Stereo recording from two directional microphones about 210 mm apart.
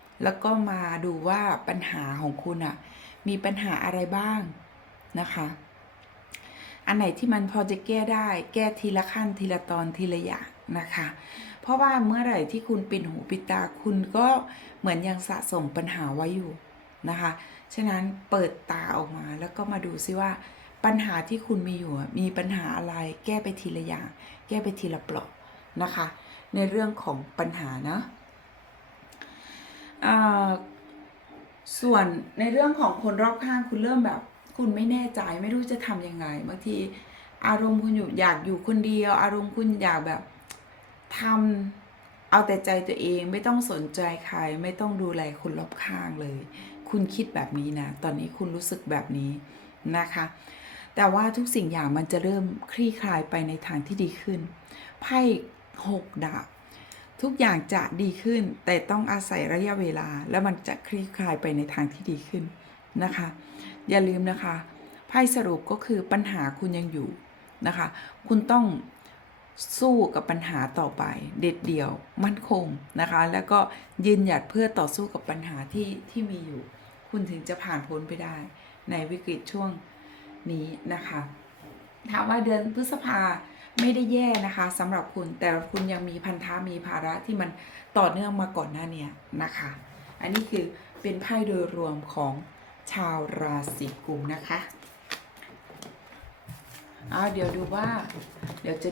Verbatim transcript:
แล้วก็มาดูว่าปัญหาของคุณอ่ะมีปัญหาอะไรบ้างนะคะอันไหนที่มันพอจะแก้ได้แก้ทีละขั้นทีละตอนทีละอย่างนะคะเพราะว่าเมื่อไหร่ที่คุณปิดหูปิดตาคุณก็เหมือนยังสะสมปัญหาไว้อยู่นะคะฉะนั้นเปิดตาออกมาแล้วก็มาดูซิว่าปัญหาที่คุณมีอยู่มีปัญหาอะไรแก้ไปทีละอย่างแก้ไปทีละเปลาะนะคะในเรื่องของปัญหานะส่วนในเรื่องของคนรอบข้างคุณเริ่มแบบคุณไม่แน่ใจไม่รู้จะทำยังไงบางทีอารมณ์คุณอยู่อยากอยู่คนเดียวอารมณ์คุณอยากแบบทำเอาแต่ใจตัวเองไม่ต้องสนใจใครไม่ต้องดูแลคนรอบข้างเลยคุณคิดแบบนี้นะตอนนี้คุณรู้สึกแบบนี้นะคะแต่ว่าทุกสิ่งอย่างมันจะเริ่มคลี่คลายไปในทางที่ดีขึ้นไพ่หกดาบทุกอย่างจะดีขึ้นแต่ต้องอาศัยระยะเวลาแล้วมันจะคลี่คลายไปในทางที่ดีขึ้นนะคะอย่าลืมนะคะไพ่สรุปก็คือปัญหาคุณยังอยู่นะคะคุณต้องสู้กับปัญหาต่อไปเด็ดเดี่ยวมั่นคงนะคะแล้วก็ยืนหยัดเพื่อต่อสู้กับปัญหาที่ที่มีอยู่คุณถึงจะผ่านพ้นไปได้ในวิกฤตช่วงนี้นะคะถามว่าเดือนพฤษภาไม่ได้แย่นะคะสำหรับคุณแต่คุณยังมีพันธะมีภาระที่มันต่อเนื่องมาก่อนหน้านี้นะคะอันนี้คือเป็นไพ่โดยรวมของชาวราศีกุมนะคะเอาเดี๋ยวดูว่าเดี๋ยวจะ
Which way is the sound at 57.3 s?
45° left (ahead or behind).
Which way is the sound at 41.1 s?
45° left (ahead or behind).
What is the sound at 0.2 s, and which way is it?
A woman's voice, 40° left (ahead or behind).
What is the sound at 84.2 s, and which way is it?
Speech, 45° left (ahead or behind).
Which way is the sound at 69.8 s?
50° left (ahead or behind).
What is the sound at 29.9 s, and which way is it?
Speech, 45° left (ahead or behind).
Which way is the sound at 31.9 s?
50° left (ahead or behind).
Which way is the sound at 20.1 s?
50° left (ahead or behind).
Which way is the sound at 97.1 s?
55° left (ahead or behind).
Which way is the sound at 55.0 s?
50° left (ahead or behind).